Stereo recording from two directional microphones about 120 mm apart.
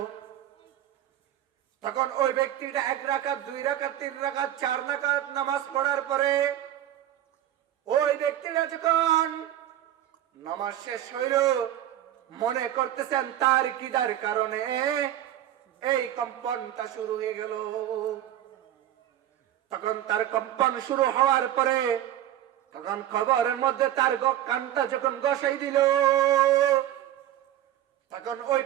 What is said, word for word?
তখন ওই ব্যক্তিটা এক রাকাত, দুই রাকাত, তিন রাকাত, চার রাকাত নামাজ পড়ার পরে ওই ব্যক্তিটা যখন নামাজ শেষ হইল, মনে করতেছেন তার কিদার কারণে এই কম্পনটা শুরু হয়ে গেল। তখন তার কম্পন শুরু হওয়ার পরে তখন কবরের মধ্যে তার কানটা যখন বসাই দিল, তখন ওই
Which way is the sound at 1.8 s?
30° right (ahead or behind).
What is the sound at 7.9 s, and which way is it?
Speech, 30° right (ahead or behind).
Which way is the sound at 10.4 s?
30° right (ahead or behind).